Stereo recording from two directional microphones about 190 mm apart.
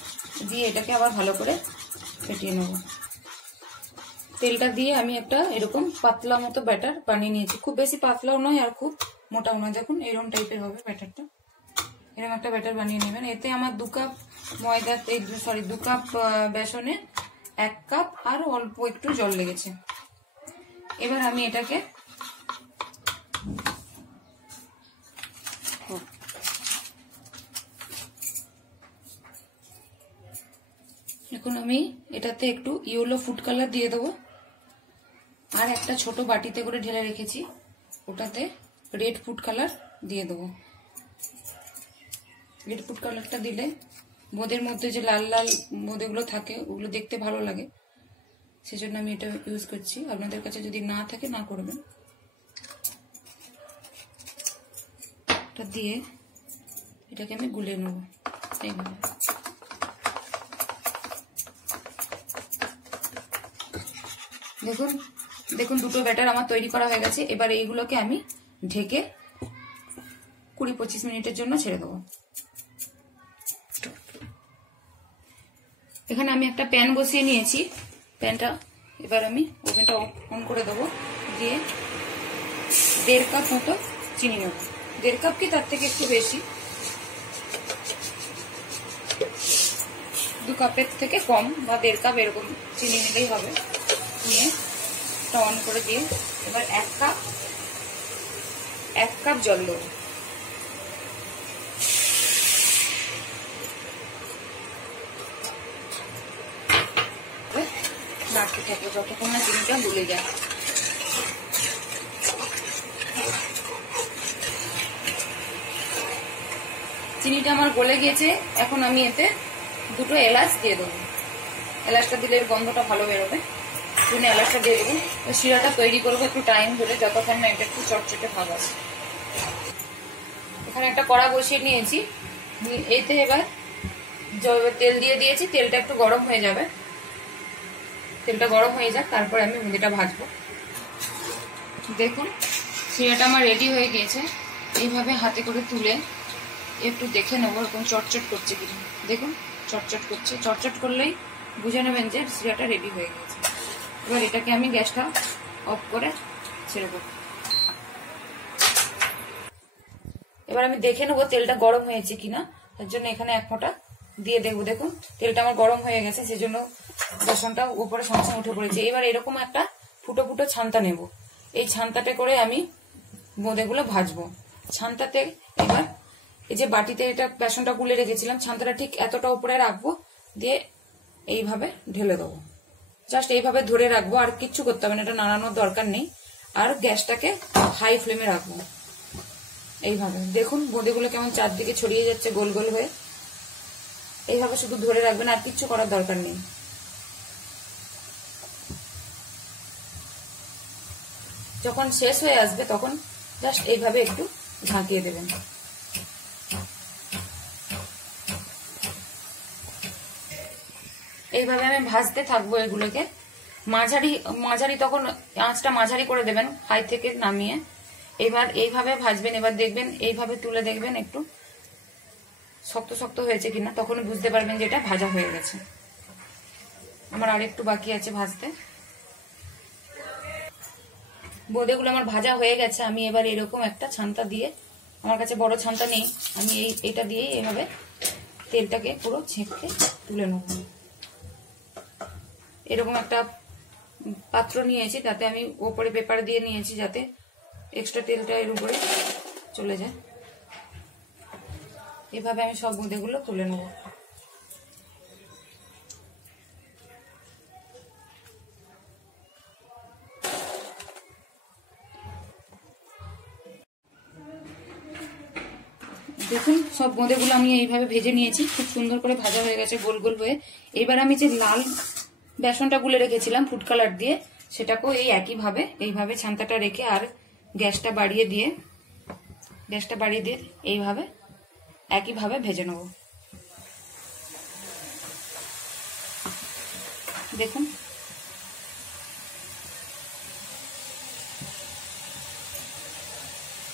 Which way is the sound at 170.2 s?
25° left (ahead or behind).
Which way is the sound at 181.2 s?
25° left (ahead or behind).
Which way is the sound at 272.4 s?
40° left (ahead or behind).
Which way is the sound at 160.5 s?
30° left (ahead or behind).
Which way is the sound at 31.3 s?
45° left (ahead or behind).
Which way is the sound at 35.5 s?
40° left (ahead or behind).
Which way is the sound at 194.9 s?
20° left (ahead or behind).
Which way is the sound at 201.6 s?
20° left (ahead or behind).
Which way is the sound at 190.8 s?
30° left (ahead or behind).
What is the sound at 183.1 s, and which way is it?
A woman's voice, 30° left (ahead or behind).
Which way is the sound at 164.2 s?
35° left (ahead or behind).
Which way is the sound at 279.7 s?
40° left (ahead or behind).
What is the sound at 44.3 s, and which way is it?
A woman's voice, 45° left (ahead or behind).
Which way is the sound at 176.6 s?
30° left (ahead or behind).